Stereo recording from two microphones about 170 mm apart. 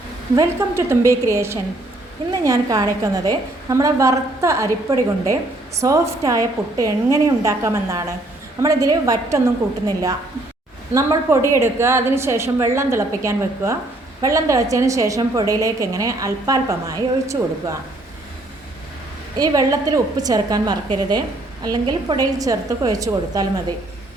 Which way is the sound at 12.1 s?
15° right (ahead or behind).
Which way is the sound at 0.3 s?
15° right (ahead or behind).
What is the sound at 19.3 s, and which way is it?
A woman's voice, 20° right (ahead or behind).